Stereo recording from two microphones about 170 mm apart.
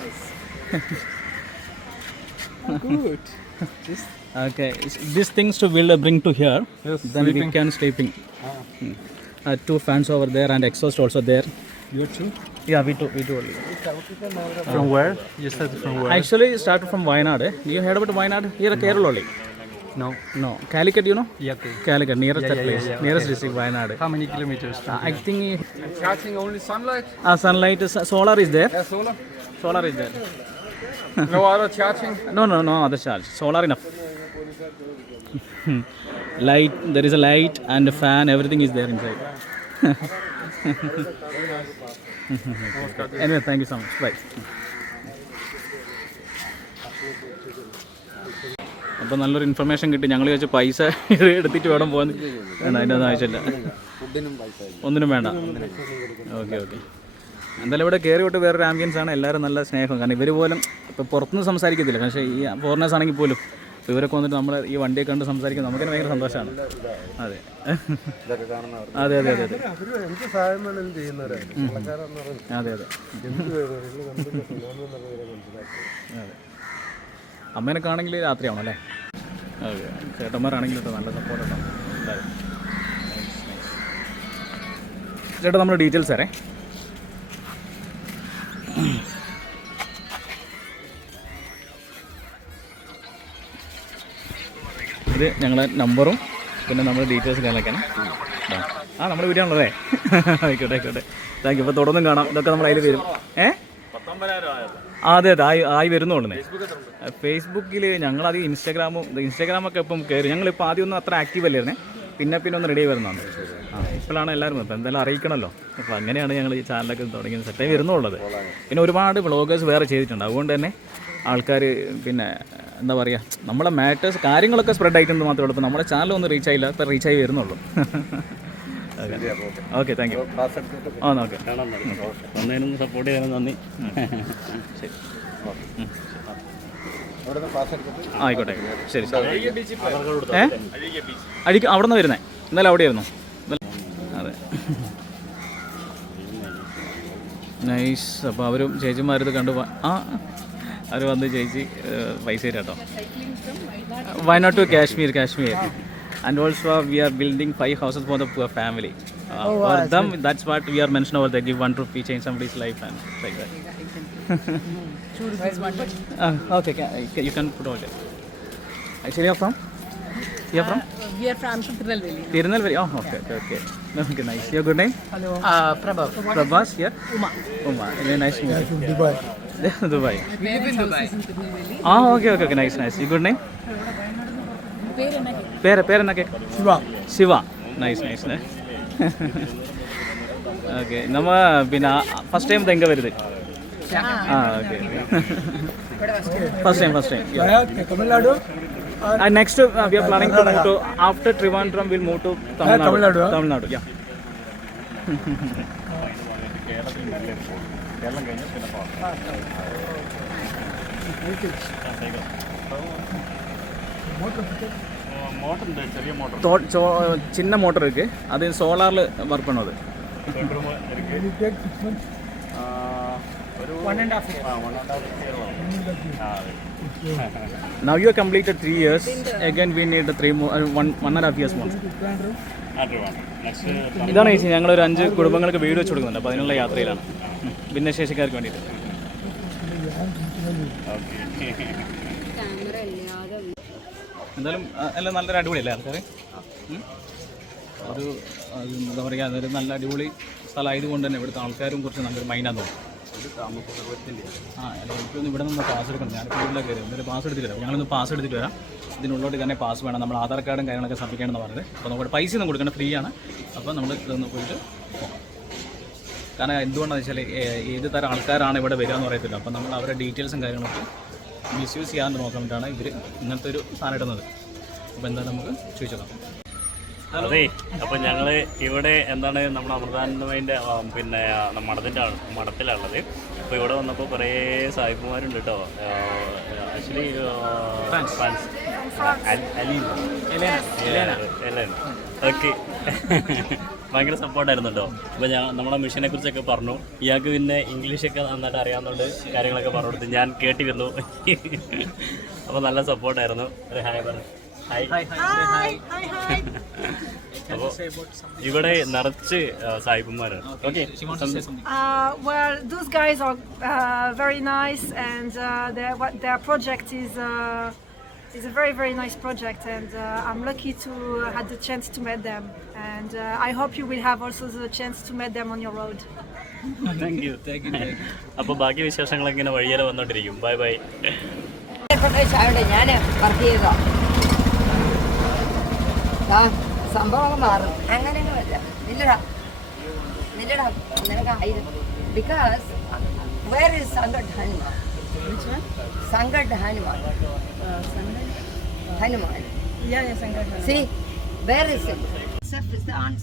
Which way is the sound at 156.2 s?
15° right (ahead or behind).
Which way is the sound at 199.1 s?
15° right (ahead or behind).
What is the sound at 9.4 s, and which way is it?
Speech, 15° right (ahead or behind).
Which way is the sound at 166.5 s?
20° left (ahead or behind).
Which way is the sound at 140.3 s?
5° right (ahead or behind).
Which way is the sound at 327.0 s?
5° right (ahead or behind).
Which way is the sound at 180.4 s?
75° left (ahead or behind).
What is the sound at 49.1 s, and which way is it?
Speech, centre (ahead or behind).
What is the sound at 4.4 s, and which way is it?
Speech, 15° right (ahead or behind).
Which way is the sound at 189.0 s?
15° left (ahead or behind).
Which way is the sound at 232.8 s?
45° left (ahead or behind).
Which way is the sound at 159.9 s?
5° left (ahead or behind).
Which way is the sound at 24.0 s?
5° left (ahead or behind).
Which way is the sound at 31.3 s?
5° right (ahead or behind).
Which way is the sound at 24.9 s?
15° right (ahead or behind).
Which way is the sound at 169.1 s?
20° right (ahead or behind).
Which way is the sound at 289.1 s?
15° right (ahead or behind).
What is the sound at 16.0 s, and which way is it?
Speech, 20° right (ahead or behind).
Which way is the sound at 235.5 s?
Centre (ahead or behind).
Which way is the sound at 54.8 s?
Centre (ahead or behind).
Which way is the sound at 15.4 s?
5° left (ahead or behind).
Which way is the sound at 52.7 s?
10° right (ahead or behind).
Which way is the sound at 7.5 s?
25° right (ahead or behind).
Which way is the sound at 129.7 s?
15° right (ahead or behind).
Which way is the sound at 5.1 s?
25° right (ahead or behind).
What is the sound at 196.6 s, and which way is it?
Speech, 25° right (ahead or behind).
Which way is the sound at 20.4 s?
20° right (ahead or behind).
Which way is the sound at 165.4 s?
Centre (ahead or behind).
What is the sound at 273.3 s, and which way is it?
Speech, 10° right (ahead or behind).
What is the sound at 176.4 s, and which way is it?
Speech, 20° right (ahead or behind).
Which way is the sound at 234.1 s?
10° left (ahead or behind).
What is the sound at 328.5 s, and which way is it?
Speech, 10° right (ahead or behind).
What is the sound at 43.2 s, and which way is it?
Speech, 20° right (ahead or behind).